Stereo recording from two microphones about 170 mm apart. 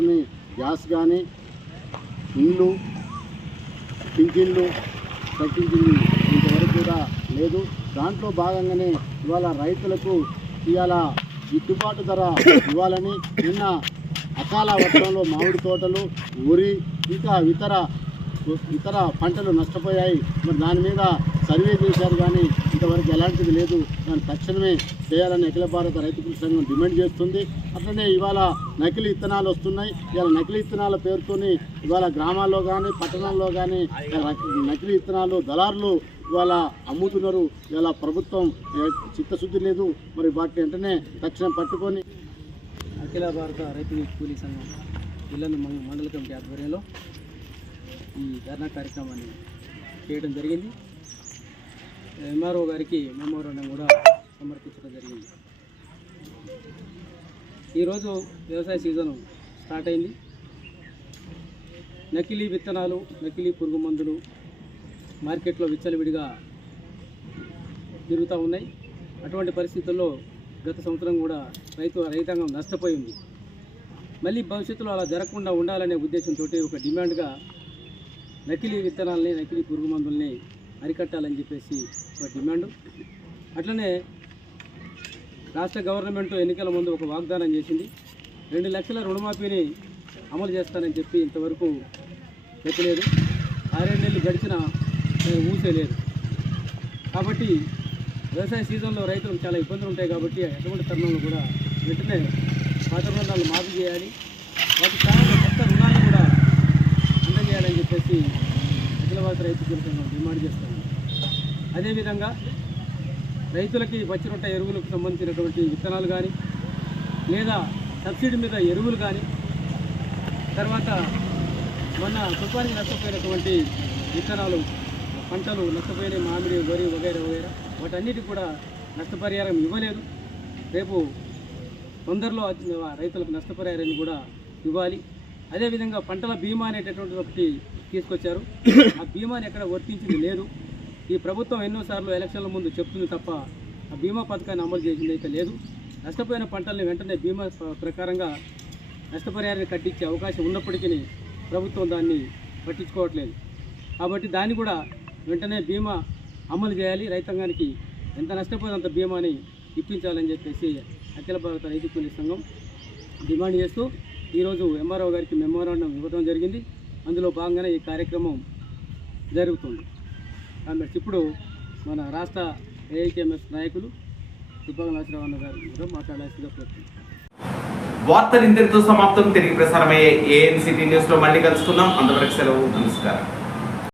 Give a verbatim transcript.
Gas కానీ ఇల్లు పింఛన్లు తగ్గించింది ఇంతవరకు కూడా లేదు. దాంట్లో భాగంగానే ఇవాళ రైతులకు ఇవాళ గిట్టుబాటు ధర ఇవ్వాలని నిన్న అకాల వర్షంలో మామిడి తోటలు వరి ఇంకా ఇతర ఇతర పంటలు నష్టపోయాయి. మరి దాని మీద సర్వే చేశారు కానీ ఇంతవరకు ఎలాంటిది లేదు. దాన్ని తక్షణమే చేయాలని అఖిల భారత రైతు కృషి సంఘం డిమాండ్ చేస్తుంది. అట్లనే ఇవాళ నకిలీ విత్తనాలు వస్తున్నాయి. ఇవాళ నకిలీ విత్తనాల పేరుతోని ఇవాళ గ్రామాల్లో కానీ పట్టణాల్లో కానీ నకిలీ విత్తనాలు దళారులు ఇవాళ అమ్ముతున్నారు. ఇవాళ ప్రభుత్వం చిత్తశుద్ధి లేదు. మరి వాటిని వెంటనే తక్షణం పట్టుకొని అఖిల భారత రైతు కూలీ సంఘం ఇళ్లను మండల కమిటీ ఆధ్వర్యంలో ఈ ధర్నా కార్యక్రమాన్ని చేయడం జరిగింది. ఎంఆర్ఓ గారికి మెమోరాండం కూడా సమర్పించడం జరిగింది. ఈరోజు వ్యవసాయ సీజన్ స్టార్ట్ అయింది. నకిలీ విత్తనాలు నకిలీ పురుగు మందులు మార్కెట్లో విచ్చలవిడిగా తిరుగుతూ ఉన్నాయి. అటువంటి పరిస్థితుల్లో గత సంవత్సరం కూడా రైతు రైతాంగం నష్టపోయింది. మళ్ళీ భవిష్యత్తులో అలా జరగకుండా ఉండాలనే ఉద్దేశంతో ఒక డిమాండ్గా నకిలీ విత్తనాలని నకిలీ పురుగు మందుల్ని అరికట్టాలని చెప్పేసి ఒక డిమాండు. అట్లనే రాష్ట్ర గవర్నమెంట్ ఎన్నికల ముందు ఒక వాగ్దానం చేసింది. రెండు లక్షల రుణమాఫీని అమలు చేస్తానని చెప్పి ఇంతవరకు పెట్టలేదు. ఆరేడు నెలలు గడిచిన ఊసే లేదు. కాబట్టి వ్యవసాయ సీజన్లో రైతులకు చాలా ఇబ్బందులు ఉంటాయి. కాబట్టి అటువంటి తరుణంలో కూడా వెంటనే పాత రుణాలు మాఫీ చేయాలి. వాటి స్థానంలో కొత్త రుణాలు కూడా అందజేయాలని చెప్పేసి అఖిల భారత రైతు కూలీ సంఘం డిమాండ్ చేస్తాము. అదేవిధంగా రైతులకి పచ్చిరొట్ట ఎరువులకు సంబంధించినటువంటి విత్తనాలు కానీ లేదా సబ్సిడీ మీద ఎరువులు కానీ తర్వాత మొన్న తుఫానికి నష్టపోయినటువంటి విత్తనాలు పంటలు నష్టపోయిన మామిడి వరి వగైరా వగైరా వాటన్నిటికి కూడా నష్టపరిహారం ఇవ్వలేదు. రేపు తొందరలో రైతులకు నష్టపరిహారాన్ని కూడా ఇవ్వాలి. అదేవిధంగా పంటల బీమా అనేటటువంటి ఒకటి తీసుకొచ్చారు. ఆ బీమాని ఎక్కడ వర్తించింది లేదు. ఈ ప్రభుత్వం ఎన్నోసార్లు ఎలక్షన్ల ముందు చెప్తుంది తప్ప ఆ బీమా పథకాన్ని అమలు చేసింది అయితే లేదు. నష్టపోయిన పంటల్ని వెంటనే బీమా ప్రకారంగా నష్టపరిహారాన్ని కట్టించే అవకాశం ఉన్నప్పటికీ ప్రభుత్వం దాన్ని పట్టించుకోవట్లేదు. కాబట్టి దాన్ని కూడా వెంటనే బీమా అమలు చేయాలి. రైతాంగానికి ఎంత నష్టపోయినంత బీమాని ఇప్పించాలని చెప్పేసి అఖిల భారత రైతు కూలీ సంఘం డిమాండ్ చేస్తూ ఈరోజు ఎంఆర్ఓ గారికి మెమోరాండం ఇవ్వడం జరిగింది. అందులో భాగంగానే ఈ కార్యక్రమం జరుగుతుంది. కాబట్టి ఇప్పుడు మన రాష్ట్ర ఏఐకేఎంఎస్ నాయకులు తుపాకుల నరసింహరావు అన్న గారు కూడా మాట్లాడాల్సిందిగా కోరుతున్నాను. వార్తలు ఇంతటితో సమాప్తం. తిరిగి ప్రసారమయ్యే ఏఎన్సీటీ న్యూస్లో మళ్ళీ కలుసుకుందాం. అంతవరకు సెలవు. నమస్కారం.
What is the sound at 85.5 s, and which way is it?
Speech, 15° left (ahead or behind).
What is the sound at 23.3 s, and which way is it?
Speech, 65° left (ahead or behind).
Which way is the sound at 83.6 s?
15° left (ahead or behind).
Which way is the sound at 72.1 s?
5° right (ahead or behind).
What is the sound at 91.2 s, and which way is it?
Speech, 15° left (ahead or behind).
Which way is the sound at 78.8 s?
20° left (ahead or behind).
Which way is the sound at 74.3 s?
15° left (ahead or behind).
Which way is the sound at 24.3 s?
Centre (ahead or behind).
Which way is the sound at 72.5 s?
15° left (ahead or behind).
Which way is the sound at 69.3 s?
15° left (ahead or behind).